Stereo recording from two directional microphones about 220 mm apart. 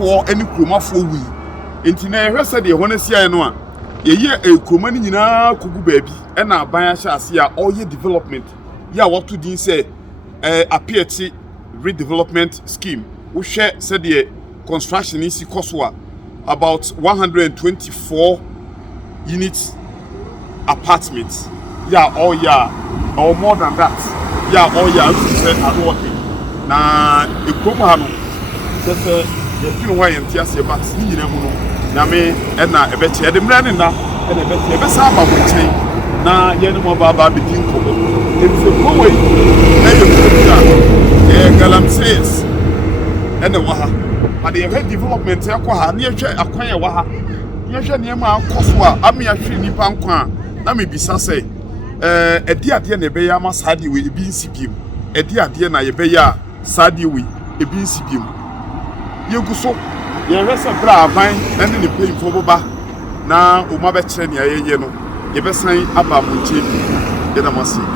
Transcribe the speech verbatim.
wo eni kromafo wi enti na ehwe se de hone sia no a ye ye ekroma ni nyina kugu baabi e na aban a sha ase a oye development ya what to din say eh appear ti redevelopment scheme wo hwe se de construction is cost about one hundred twenty-four units apartments. Yeah, oh yeah, or more than that. Yeah, oh yeah, I'm working. Now, the Kumano, that's a few way and Tias, but you know, Name, and now a bet you had him running now, and a bet you ever saw about the chain. Now, Yanamo Baba between Kobo. It's a poor way, and you Galam says, and the Waha. But the head development, Aqua, near Aquia Waha, Yasha Yama Koswa, Ami Ashi Nipan Kwan, Nami Bisa say, a dear dear Nebeya must had you with a bean sipim, a dear dear Nayebeya, Sadi we, a bean sipim. You go so, you rest a bra vine and in the plain for Boba. Now, Umabe Chenya, you know, you best sign up a muchi, Yenamasi.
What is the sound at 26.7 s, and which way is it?
Speech, centre (ahead or behind).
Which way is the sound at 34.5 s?
30° right (ahead or behind).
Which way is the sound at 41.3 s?
Centre (ahead or behind).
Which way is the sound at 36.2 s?
5° right (ahead or behind).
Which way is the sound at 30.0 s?
Centre (ahead or behind).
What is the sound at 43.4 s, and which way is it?
Speech, centre (ahead or behind).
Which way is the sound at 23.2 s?
5° left (ahead or behind).